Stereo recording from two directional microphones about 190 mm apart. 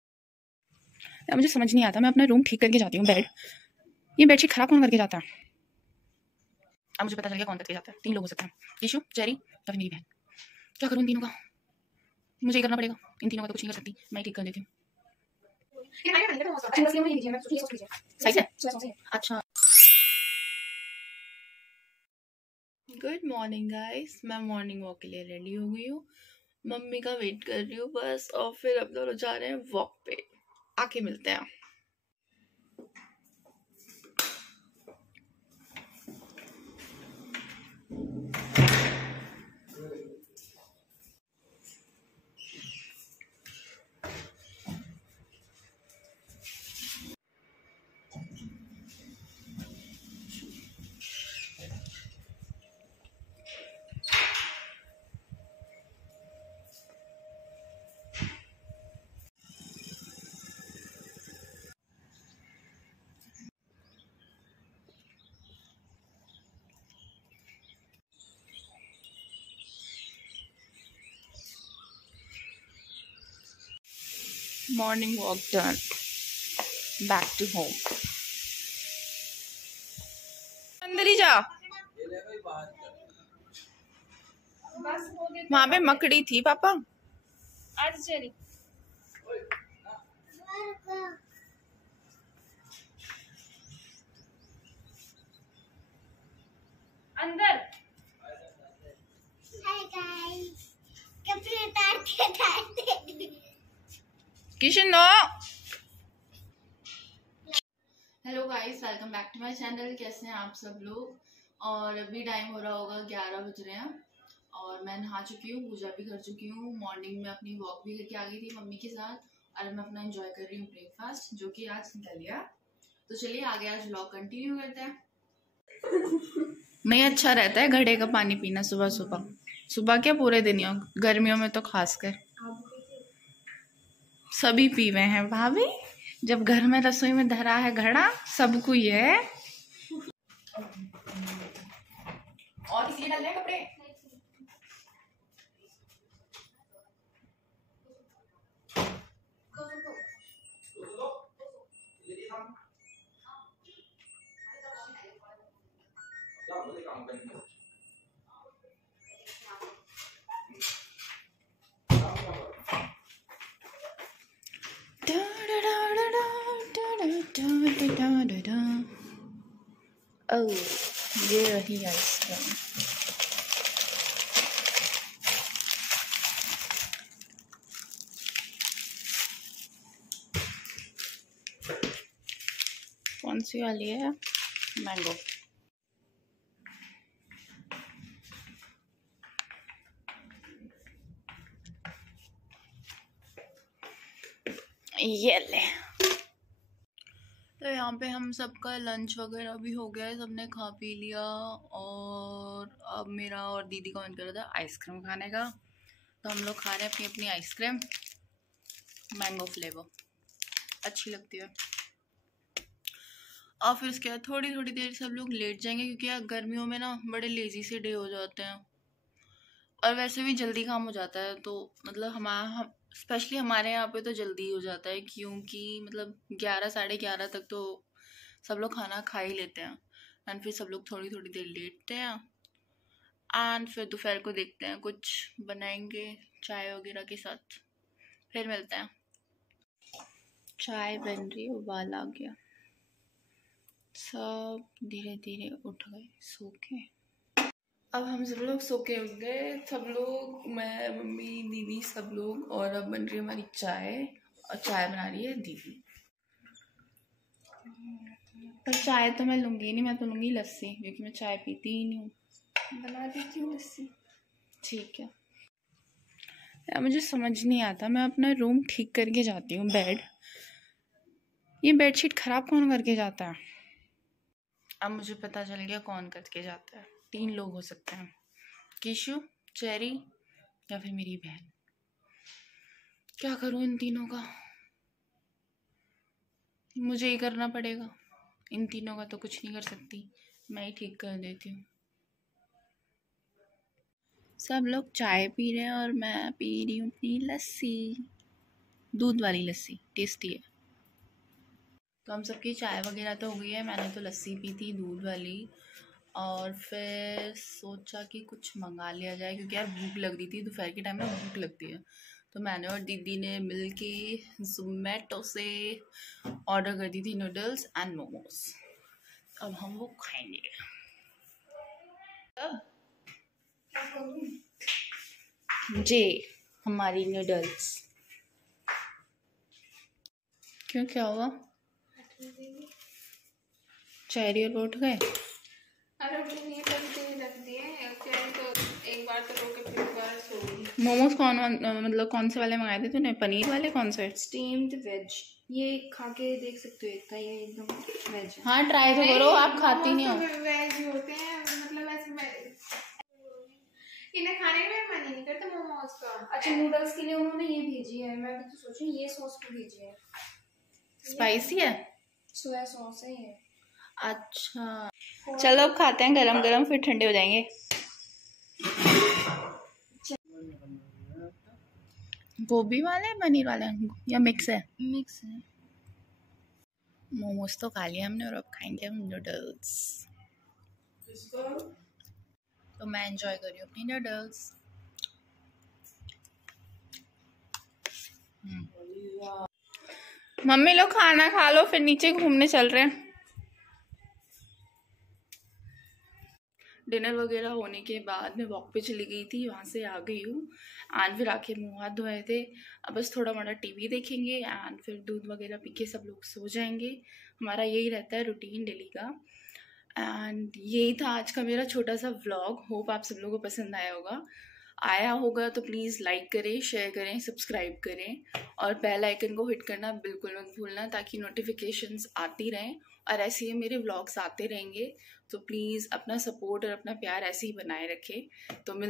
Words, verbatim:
अब मुझे समझ नहीं आता, मैं अपना रूम ठीक करके जाती हूँ, बेड, ये बेडशीट खराब कौन करके जाता है? अब मुझे पता चल गया कौन करके जाता है। तीन लोग हो सकते हैं, ईशू, चेरी या फिर मेरी बहन। क्या करूँ इन तीनों का? मुझे ही करना पड़ेगा, इन तीनों का तो कुछ नहीं कर सकती, मैं ठीक कर देती हूँ। सही से? अच्छा, गुड मॉर्निंग गाइस, मैं मॉर्निंग वॉक के लिए रेडी हो गई हूँ, मम्मी का वेट कर रही हूँ बस, और फिर अब दोनों जा रहे हैं वॉक पे, आके मिलते हैं। Morning walk done. Back to home. अंदर ही जा। वहाँ पे मकड़ी थी पापा। आज चली। अंदर। Hi guys. कपड़े उतारते उतारते। Kishan no. Hello guys, welcome back to my channel. कैसे हैं आप सब लोग? और अभी टाइम हो रहा होगा ग्यारह बज रहे हैं और मैं नहा चुकी हूँ, पूजा भी कर चुकी हूँ। मॉर्निंग में अपनी वॉक भी करके आ गई थी मम्मी के साथ और मैं अपना एंजॉय कर रही हूँ ब्रेकफास्ट, जो कि आज निकल गया। तो चलिए आगे आज व्लॉग कंटिन्यू करते हैं। नहीं अच्छा रहता है घड़े का पानी पीना सुबह सुबह, सुबह क्या पूरे दिन, गर्मियों में तो खासकर सभी पीवे हैं भाभी। जब घर में रसोई में धरा है घड़ा, सबको ही है। और इसलिए डाल रहे हैं कपड़े। Oh, ये रही आइसक्रीम। कौन सी वाली है? मैंगो। ये ले। तो यहाँ पे हम सबका लंच वगैरह भी हो गया है, सबने खा पी लिया और अब मेरा और दीदी का मन कर रहा था आइसक्रीम खाने का, तो हम लोग खा रहे हैं अपनी अपनी आइसक्रीम, मैंगो फ्लेवर, अच्छी लगती है। और फिर उसके बाद थोड़ी थोड़ी देर सब लोग लेट जाएंगे क्योंकि यार गर्मियों में ना बड़े लेजी से डे हो जाते हैं और वैसे भी जल्दी काम हो जाता है। तो मतलब हमारा हम स्पेशली हमारे यहाँ पे तो जल्दी हो जाता है क्योंकि मतलब ग्यारह साढ़े ग्यारह तक तो सब लोग खाना खा ही लेते हैं एंड फिर सब लोग थोड़ी थोड़ी देर लेटते हैं एंड फिर दोपहर को देखते हैं कुछ बनाएंगे चाय वगैरह के साथ, फिर मिलते हैं। चाय बन रही है, उबाल आ गया, सब धीरे धीरे उठ गए सो के। अब हम सब लोग सो के उठ गए, सब लोग, मैं, मम्मी, दीदी, सब लोग। और अब बन रही है हमारी चाय, और चाय बना रही है दीदी। पर चाय तो मैं लूँगी नहीं, मैं तो लूँगी लस्सी, क्योंकि मैं चाय पीती ही नहीं हूँ। बना देती हूँ लस्सी। ठीक है यार, मुझे समझ नहीं आता, मैं अपना रूम ठीक करके जाती हूँ, बेड, ये बेडशीट ख़राब कौन करके जाता है? अब मुझे पता चल गया कौन करके जाता है। तीन लोग हो सकते हैं, किशु, चेरी या फिर मेरी बहन। क्या करूँ इन तीनों का? मुझे ही करना पड़ेगा, इन तीनों का तो कुछ नहीं कर सकती, मैं ही ठीक कर देती हूँ। सब लोग चाय पी रहे हैं और मैं पी रही हूँ अपनी लस्सी, दूध वाली लस्सी, टेस्टी है। तो हम सबकी चाय वगैरह तो हो गई है, मैंने तो लस्सी पी थी दूध वाली, और फिर सोचा कि कुछ मंगा लिया जाए, क्योंकि यार भूख लग रही थी, दोपहर के टाइम में भूख लगती है। तो मैंने और दीदी ने मिलके ज़ोमैटो से ऑर्डर कर दी थी नूडल्स एंड मोमोज। अब हम वो खाएंगे। अब जे हमारी नूडल्स, क्यों क्या हुआ? चेरी और उठ गए? एक बार तो रोके फिर बार सो गई। मोमोज कौन मतलब कौन से वाले मंगाए थे तूने? पनीर वाले? कौन से? Steamed veg. ये खा के देख सकते हो, इतना ये एकदम वेज है। हाँ ट्राई तो करो, आप खाती नहीं हो। वेज होते हैं, मतलब ऐसे इन्हें खाने में मन ही नहीं करता मोमोज का। अच्छा नूडल्स के लिए उन्होंने ये भेजी है, मैं भी तो सोचूं ये सॉस को भेजी है। स्पाइसी है, सोया सॉस है ये। अच्छा चलो खाते हैं गरम गरम, फिर ठंडे हो जाएंगे। गोभी वाले पनीर वाले या मिक्स है? मिक्स है। मोमोज तो खा लिया हमने और अब खाएंगे हम नूडल्स। तो मैं एंजॉय कर रही हूँ अपनी नूडल्स। मम्मी लोग खाना खा लो, फिर नीचे घूमने चल रहे हैं। डिनर वगैरह होने के बाद मैं वॉक पे चली गई थी, वहाँ से आ गई हूँ एंड फिर आके मुँह हाथ धोए थे। अब बस थोड़ा मोड़ा टीवी देखेंगे एंड फिर दूध वगैरह पी के सब लोग सो जाएंगे। हमारा यही रहता है रूटीन डेली का। एंड यही था आज का मेरा छोटा सा व्लॉग। होप आप सब लोगों को पसंद आया होगा। आया होगा तो प्लीज़ लाइक करें, शेयर करें, सब्सक्राइब करें और बेल आइकन को हिट करना बिल्कुल मत भूलना, ताकि नोटिफिकेशंस आती रहें और ऐसे ही मेरे व्लॉग्स आते रहेंगे। तो प्लीज़ अपना सपोर्ट और अपना प्यार ऐसे ही बनाए रखें। तो मिल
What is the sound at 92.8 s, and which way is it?
Music, centre (ahead or behind).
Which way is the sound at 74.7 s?
Centre (ahead or behind).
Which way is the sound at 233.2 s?
5° right (ahead or behind).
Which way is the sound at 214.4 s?
Centre (ahead or behind).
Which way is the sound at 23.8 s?
Centre (ahead or behind).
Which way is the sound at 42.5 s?
Centre (ahead or behind).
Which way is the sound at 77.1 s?
Centre (ahead or behind).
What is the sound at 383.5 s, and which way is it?
Speech, 5° right (ahead or behind).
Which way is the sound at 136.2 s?
5° right (ahead or behind).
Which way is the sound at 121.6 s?
Centre (ahead or behind).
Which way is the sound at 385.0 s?
5° right (ahead or behind).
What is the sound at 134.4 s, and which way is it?
A woman's voice, 5° right (ahead or behind).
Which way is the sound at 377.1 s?
Centre (ahead or behind).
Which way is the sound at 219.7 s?
Centre (ahead or behind).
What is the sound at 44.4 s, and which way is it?
Music, centre (ahead or behind).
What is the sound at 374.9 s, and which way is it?
Speech, 30° right (ahead or behind).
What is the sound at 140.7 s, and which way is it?
Music, centre (ahead or behind).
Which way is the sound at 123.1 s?
Centre (ahead or behind).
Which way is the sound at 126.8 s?
10° left (ahead or behind).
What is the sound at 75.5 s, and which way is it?
Speech, 15° right (ahead or behind).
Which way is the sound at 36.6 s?
Centre (ahead or behind).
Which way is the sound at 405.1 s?
Centre (ahead or behind).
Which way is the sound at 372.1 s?
10° right (ahead or behind).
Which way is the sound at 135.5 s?
15° right (ahead or behind).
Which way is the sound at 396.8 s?
10° right (ahead or behind).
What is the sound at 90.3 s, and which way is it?
Child singing, centre (ahead or behind).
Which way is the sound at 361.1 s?
Centre (ahead or behind).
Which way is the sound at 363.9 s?
Centre (ahead or behind).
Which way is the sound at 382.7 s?
10° right (ahead or behind).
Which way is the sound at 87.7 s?
40° right (ahead or behind).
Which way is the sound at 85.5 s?
Centre (ahead or behind).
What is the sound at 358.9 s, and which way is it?
Speech, centre (ahead or behind).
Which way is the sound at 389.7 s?
Centre (ahead or behind).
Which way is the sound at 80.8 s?
Centre (ahead or behind).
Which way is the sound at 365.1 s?
15° right (ahead or behind).